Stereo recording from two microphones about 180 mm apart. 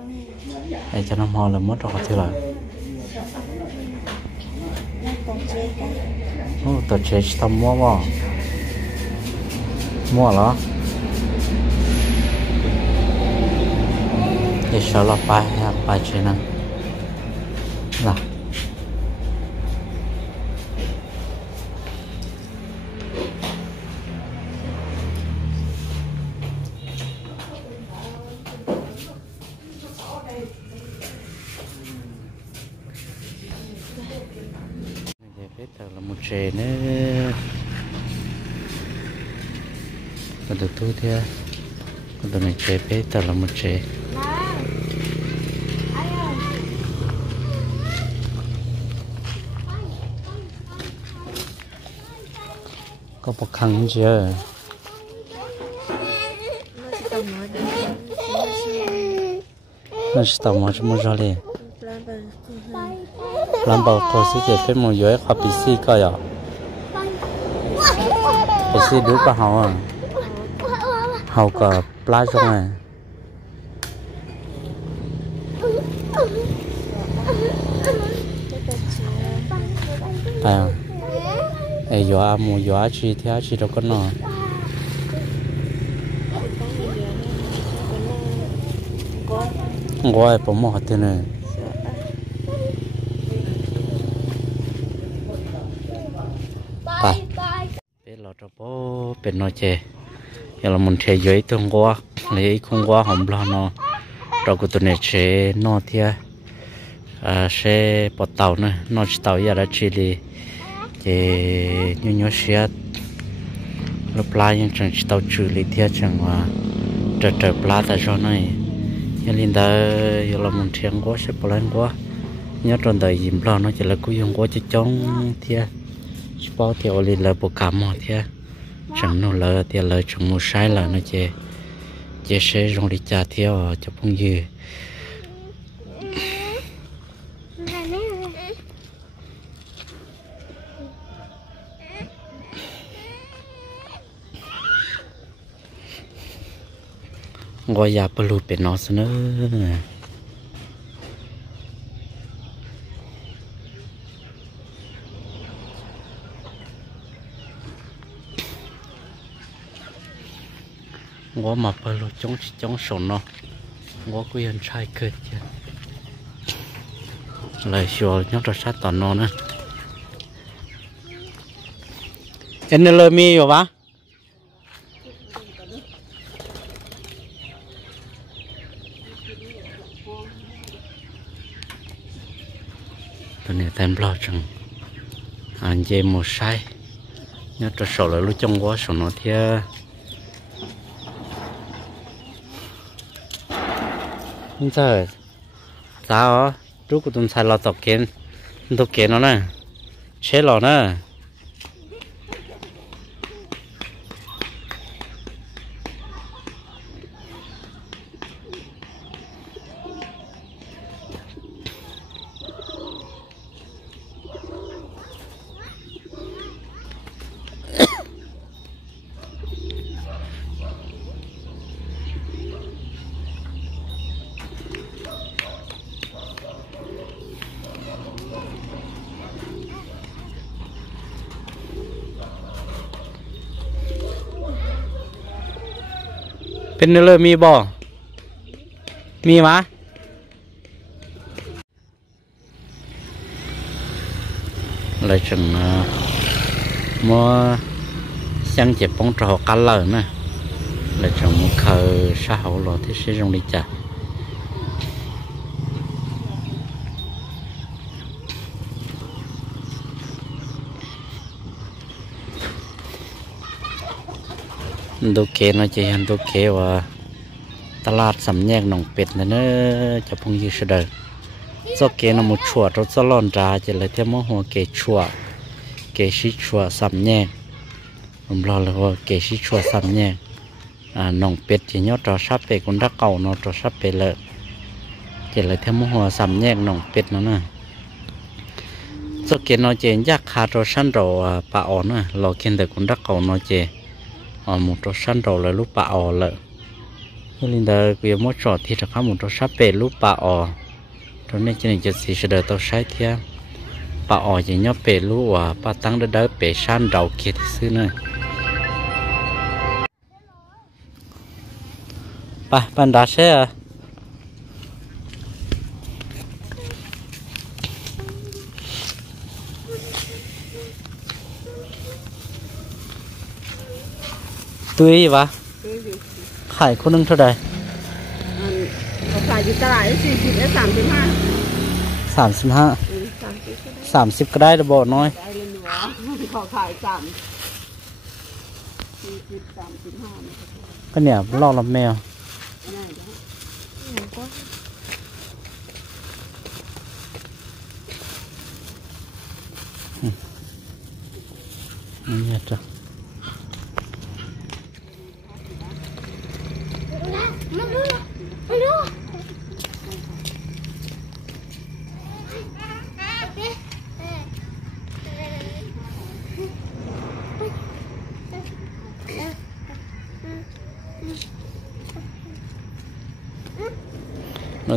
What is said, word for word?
để cho nó mò là mất rồi chứ rồi ô tờ chế tao mua mà mua đó để sợ là bài bài chế nè là là một trẻ nữa còn được tôi thì còn tụi này trẻ bé thật là một trẻ có bọc khăn chưa nó sẽ tàu mà chúng mua ra liền làm bảo cô sẽ chỉ phép một giới học bác sĩ coi à bác sĩ đúng có học à học cả plá trong này phải không ấy gió một gió chỉ theo chỉ đâu có nọ ngồi bấm một thế này bé lọt cho bố bé nói chè giờ là mình chơi dưới tương qua lấy không qua hỏng lo nó rồi của tụi này chơi nó thia à xe bọt tàu nữa nó tàu giờ đã chơi đi thì như nhớ xe lúc lá những trận tàu trừ lý thia chẳng mà trời trời lá tại sao này giờ linh ta giờ là mình thiêng quá sẽ bỏ lên quá nhớ trong đời dìm lo nó chỉ là cứ dùng quá cho chống thia bao tiêu lên là bộ cảm mà thia chẳng nó là thia là chẳng một sai là nó chỉ chỉ sẽ dùng đi trả theo cho phong gì gọi nhà bự lụt bên nó nữa ngõ mà bờ lụt chống chống sồn nó ngõ quy anh trai cười chứ lời xùa nhóc ra sát toàn nó nữa em nên lơ mi rồi ba tụi này tem lo chẳng anh dê một sai nhóc ra sổ lại lúc trong quá sổ nó thia giờ sao rút của tụi xài lò tọt kiến tọt kiến nó nè chế lò nèเป็นเรื่องมีบ่มีมะอะไรจังนะมัวยังเจ็บป้องจอกันเลยนะอะไรจังมัวเคยชาหัวหล่อที่ใช้ตรงนี้จ้ะดูเกนนะจีฮันดูเกว่าตลาดสำแยกหนองเป็ดนะเนอะจะพงยืดเสด็จเจ้าเกนมุชัวรถสลอนจ้าจะเลยเท่าโมหัวเกชัวเกชิชัวสำแยกผมรอเลยว่าเกชิชัวสำแยกอ่าหนองเป็ดจะยอดจอชับเป็ดคนรักเก่าเนาะจอชับเป็ดเลยจะเลยเท่าโมหัวสำแยกหนองเป็ดนั่นน่ะเจ้าเกนนอเจนยากขาดจอชั้นรอป่าอ่อนน่ะรอเกนแต่คนรักเก่านอเจอ๋อหมดตัวชั้นเราเลยลูกปลาอ๋อเลยนี่ลินเดอร์กูยังไม่จอดที่จะข้ามหมดตัวชับเป็ดลูกปลาอ๋อตอนนี้จะนี่จะสีเสด็จตัวใช้เทียมปลาอ๋อจะย่อเป็ดลูกว่าปลาตั้งเด้อเป็ดชั้นเราเกียรติซื้อเนี่ยไปปันดาเช่ตุ้ยวะขายคนนึงเท่าไหร่เขาขายอยู่ตลาดสี่สิบและสามสิบห้าสามสิบห้าสามสิบก็ได้ระบบน้อยเขาขายสามสี่สิบสามสิบห้าก็เนี่ยลอกรับแมวนี่จ้ะ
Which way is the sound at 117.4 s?
5° left (ahead or behind).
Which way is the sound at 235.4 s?
50° left (ahead or behind).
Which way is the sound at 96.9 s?
25° right (ahead or behind).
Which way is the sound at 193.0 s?
30° left (ahead or behind).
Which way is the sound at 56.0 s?
20° left (ahead or behind).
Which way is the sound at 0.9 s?
5° right (ahead or behind).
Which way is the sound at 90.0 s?
25° right (ahead or behind).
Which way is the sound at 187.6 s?
Centre (ahead or behind).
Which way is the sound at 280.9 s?
10° right (ahead or behind).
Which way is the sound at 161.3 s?
Centre (ahead or behind).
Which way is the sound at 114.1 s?
5° left (ahead or behind).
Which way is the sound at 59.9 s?
20° right (ahead or behind).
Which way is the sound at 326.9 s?
5° left (ahead or behind).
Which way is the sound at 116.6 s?
25° left (ahead or behind).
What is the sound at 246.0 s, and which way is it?
Vehicle, 45° left (ahead or behind).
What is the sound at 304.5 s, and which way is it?
Speech, centre (ahead or behind).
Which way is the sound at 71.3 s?
20° right (ahead or behind).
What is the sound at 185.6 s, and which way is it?
Speech, 5° left (ahead or behind).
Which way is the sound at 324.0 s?
20° right (ahead or behind).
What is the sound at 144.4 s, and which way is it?
Neigh, 45° left (ahead or behind).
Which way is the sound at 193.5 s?
10° left (ahead or behind).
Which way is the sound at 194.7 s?
20° left (ahead or behind).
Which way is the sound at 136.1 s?
Centre (ahead or behind).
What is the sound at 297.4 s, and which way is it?
Speech, 20° left (ahead or behind).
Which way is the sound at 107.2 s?
5° left (ahead or behind).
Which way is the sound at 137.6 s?
Centre (ahead or behind).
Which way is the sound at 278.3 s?
15° right (ahead or behind).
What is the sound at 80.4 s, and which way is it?
Speech, 35° right (ahead or behind).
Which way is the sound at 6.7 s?
5° right (ahead or behind).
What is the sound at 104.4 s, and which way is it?
Speech, 5° left (ahead or behind).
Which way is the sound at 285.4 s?
10° right (ahead or behind).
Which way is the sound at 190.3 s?
25° left (ahead or behind).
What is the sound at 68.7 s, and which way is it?
Speech, 25° right (ahead or behind).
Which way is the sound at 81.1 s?
20° right (ahead or behind).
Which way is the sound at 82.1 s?
35° right (ahead or behind).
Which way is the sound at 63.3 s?
15° right (ahead or behind).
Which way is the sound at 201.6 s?
35° left (ahead or behind).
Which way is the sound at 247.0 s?
5° left (ahead or behind).